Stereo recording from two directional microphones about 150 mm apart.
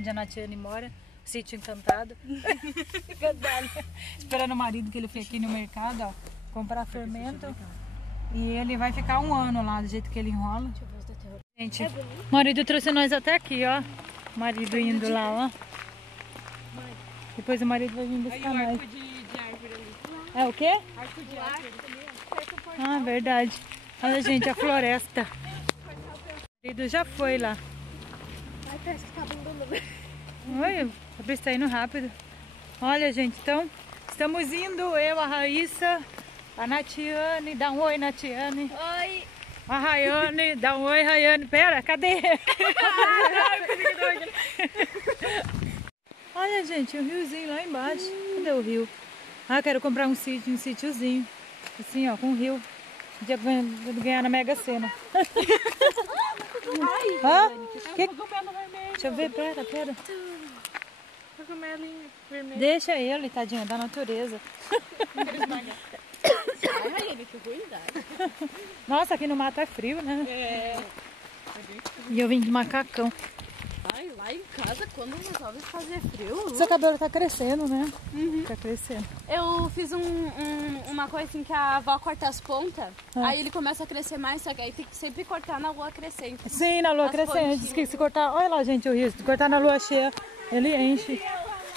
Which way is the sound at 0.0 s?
5° left (ahead or behind).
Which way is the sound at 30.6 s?
10° right (ahead or behind).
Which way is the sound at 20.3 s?
35° right (ahead or behind).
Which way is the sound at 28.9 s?
60° left (ahead or behind).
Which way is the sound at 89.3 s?
25° right (ahead or behind).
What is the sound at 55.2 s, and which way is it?
Speech, 45° right (ahead or behind).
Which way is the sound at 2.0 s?
10° left (ahead or behind).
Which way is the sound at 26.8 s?
5° right (ahead or behind).